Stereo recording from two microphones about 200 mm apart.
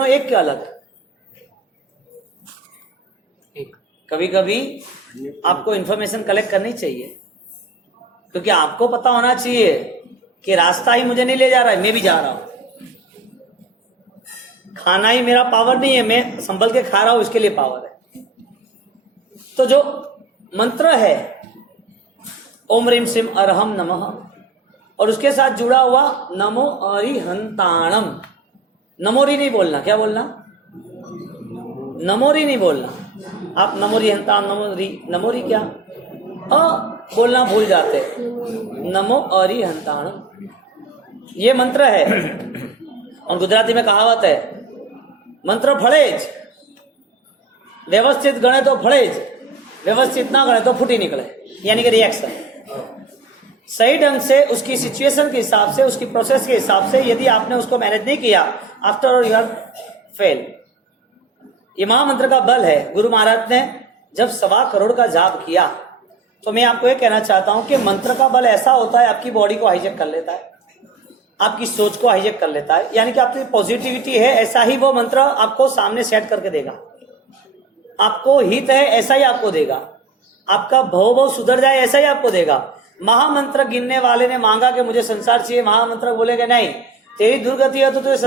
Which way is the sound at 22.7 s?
45° left (ahead or behind).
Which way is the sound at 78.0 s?
45° left (ahead or behind).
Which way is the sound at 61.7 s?
45° left (ahead or behind).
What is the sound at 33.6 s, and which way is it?
A man's voice, 45° left (ahead or behind).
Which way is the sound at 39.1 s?
45° left (ahead or behind).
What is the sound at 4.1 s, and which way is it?
Speech, 50° left (ahead or behind).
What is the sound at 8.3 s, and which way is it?
Speech, 45° left (ahead or behind).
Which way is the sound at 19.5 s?
45° left (ahead or behind).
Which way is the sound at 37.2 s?
45° left (ahead or behind).